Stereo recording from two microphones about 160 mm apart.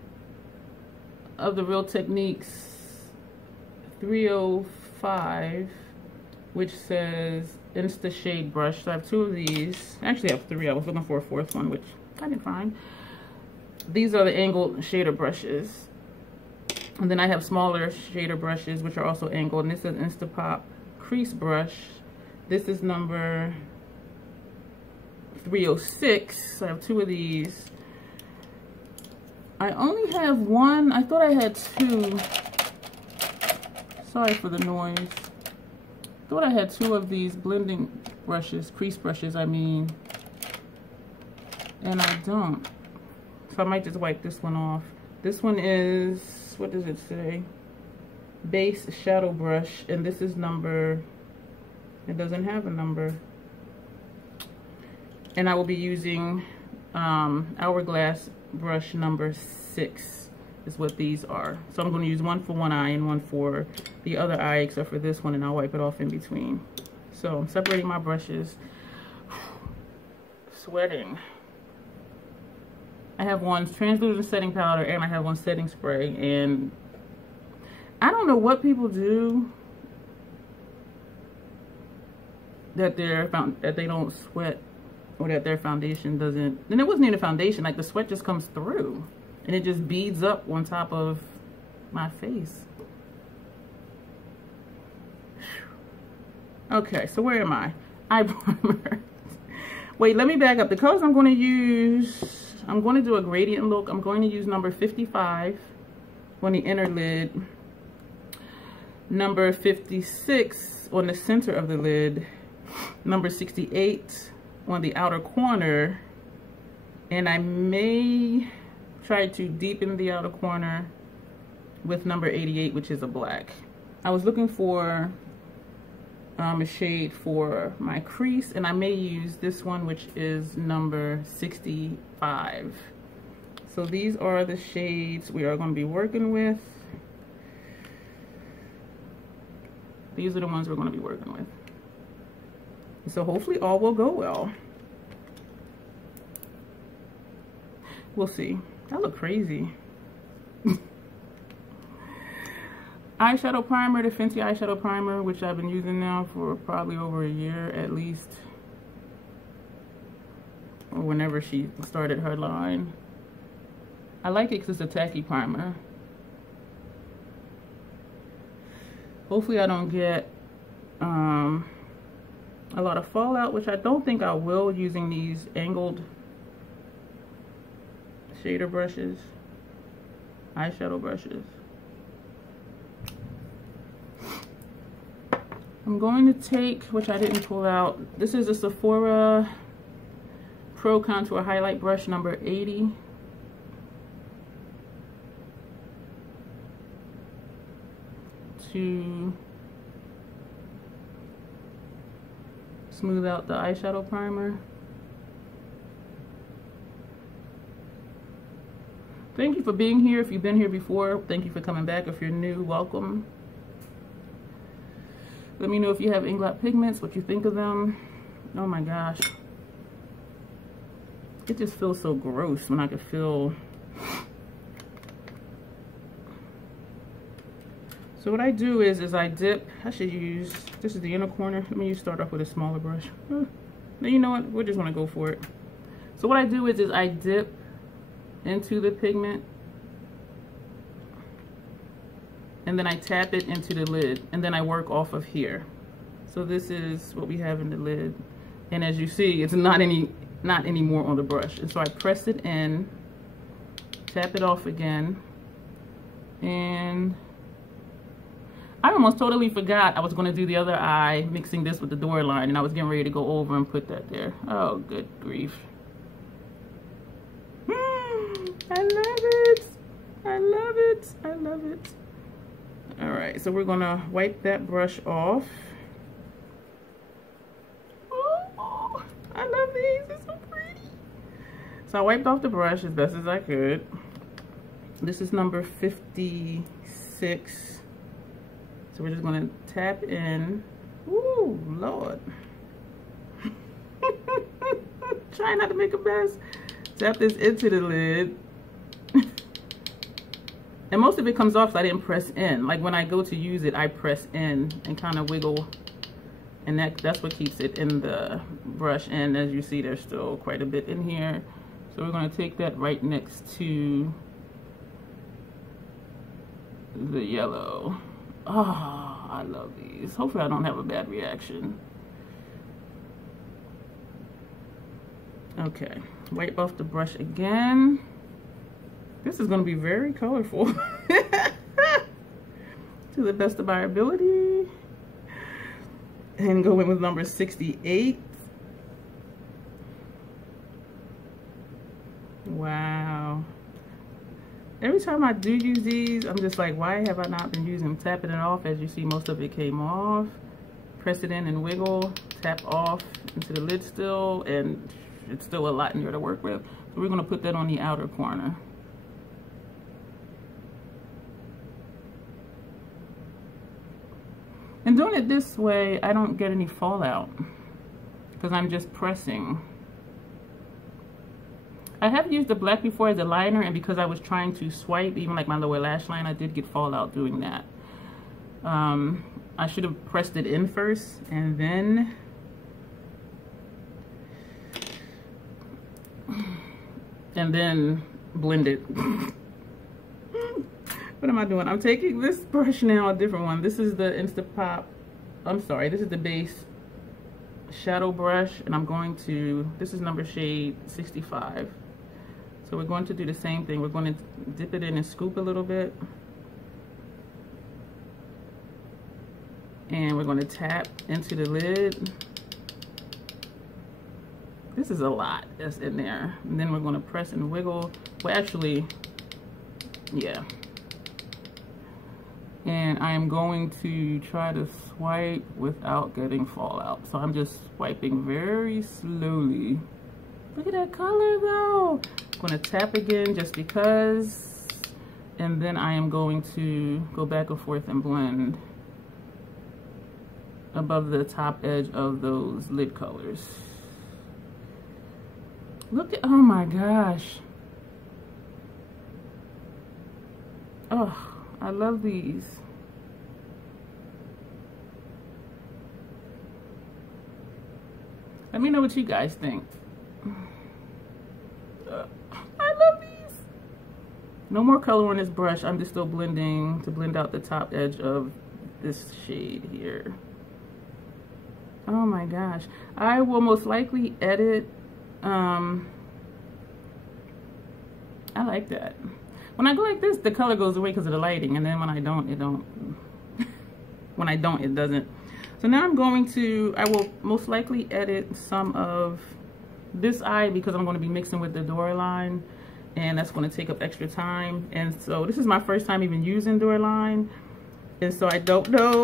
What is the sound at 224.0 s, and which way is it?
Gasp, 10° right (ahead or behind).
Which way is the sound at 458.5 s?
15° right (ahead or behind).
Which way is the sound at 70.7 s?
5° right (ahead or behind).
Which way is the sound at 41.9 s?
20° right (ahead or behind).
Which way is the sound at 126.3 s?
15° right (ahead or behind).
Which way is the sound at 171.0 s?
10° right (ahead or behind).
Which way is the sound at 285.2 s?
10° right (ahead or behind).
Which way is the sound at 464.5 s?
10° right (ahead or behind).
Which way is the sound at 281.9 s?
10° right (ahead or behind).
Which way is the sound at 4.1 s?
Centre (ahead or behind).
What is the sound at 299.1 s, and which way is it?
Speech, 10° right (ahead or behind).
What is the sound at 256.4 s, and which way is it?
A man's voice, 10° right (ahead or behind).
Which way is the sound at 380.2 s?
10° right (ahead or behind).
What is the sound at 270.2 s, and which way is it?
Speech, centre (ahead or behind).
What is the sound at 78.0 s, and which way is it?
Speech, 10° right (ahead or behind).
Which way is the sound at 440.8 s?
10° right (ahead or behind).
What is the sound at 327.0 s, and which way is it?
Speech, 10° right (ahead or behind).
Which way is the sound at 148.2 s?
10° right (ahead or behind).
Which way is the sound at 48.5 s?
5° right (ahead or behind).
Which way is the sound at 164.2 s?
10° right (ahead or behind).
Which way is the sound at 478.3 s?
15° right (ahead or behind).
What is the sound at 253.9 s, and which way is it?
Speech, 10° right (ahead or behind).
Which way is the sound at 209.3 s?
5° right (ahead or behind).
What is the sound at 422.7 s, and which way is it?
Speech, 10° right (ahead or behind).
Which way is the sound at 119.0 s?
15° right (ahead or behind).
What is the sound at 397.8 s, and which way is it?
Speech, 5° right (ahead or behind).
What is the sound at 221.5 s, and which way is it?
Speech, 10° right (ahead or behind).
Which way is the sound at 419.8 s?
5° right (ahead or behind).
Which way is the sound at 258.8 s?
10° right (ahead or behind).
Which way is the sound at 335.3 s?
Centre (ahead or behind).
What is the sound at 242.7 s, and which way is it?
A man's voice, 5° right (ahead or behind).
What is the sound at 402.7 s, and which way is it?
Speech, 10° right (ahead or behind).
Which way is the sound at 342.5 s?
5° right (ahead or behind).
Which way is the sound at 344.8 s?
Centre (ahead or behind).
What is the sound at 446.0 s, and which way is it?
Speech, 15° right (ahead or behind).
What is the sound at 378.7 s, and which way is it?
Speech, 10° right (ahead or behind).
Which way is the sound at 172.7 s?
10° right (ahead or behind).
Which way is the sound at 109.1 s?
10° right (ahead or behind).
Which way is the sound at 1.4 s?
5° right (ahead or behind).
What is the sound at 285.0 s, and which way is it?
Speech, 10° right (ahead or behind).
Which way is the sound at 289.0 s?
5° right (ahead or behind).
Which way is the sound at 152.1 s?
10° right (ahead or behind).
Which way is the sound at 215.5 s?
15° right (ahead or behind).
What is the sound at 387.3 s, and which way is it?
Speech, 10° right (ahead or behind).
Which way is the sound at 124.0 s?
20° right (ahead or behind).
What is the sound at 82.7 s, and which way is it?
Speech, 10° right (ahead or behind).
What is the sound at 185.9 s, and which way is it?
Speech, 20° right (ahead or behind).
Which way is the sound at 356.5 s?
15° right (ahead or behind).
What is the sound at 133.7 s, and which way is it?
Speech, 10° right (ahead or behind).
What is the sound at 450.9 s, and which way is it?
Speech, 10° right (ahead or behind).